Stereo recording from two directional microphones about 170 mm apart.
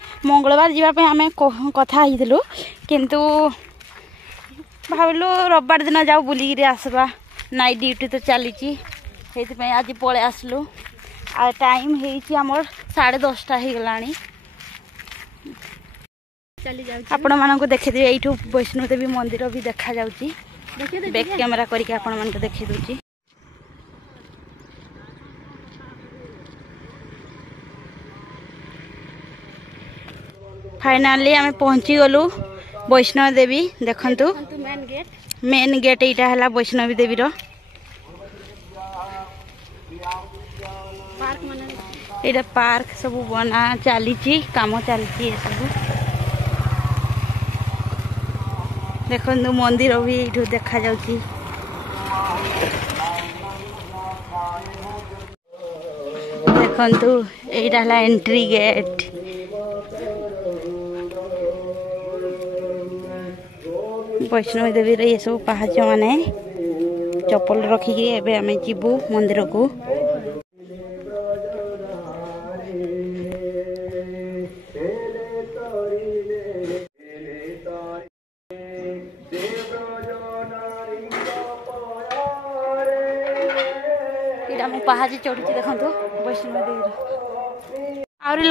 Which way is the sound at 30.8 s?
Centre (ahead or behind).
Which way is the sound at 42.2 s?
5° left (ahead or behind).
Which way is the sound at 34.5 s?
65° right (ahead or behind).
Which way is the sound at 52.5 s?
45° left (ahead or behind).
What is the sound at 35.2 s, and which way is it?
Speech, centre (ahead or behind).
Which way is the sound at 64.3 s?
5° left (ahead or behind).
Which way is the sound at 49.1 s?
Centre (ahead or behind).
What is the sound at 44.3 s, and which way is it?
Speech, centre (ahead or behind).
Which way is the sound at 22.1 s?
5° left (ahead or behind).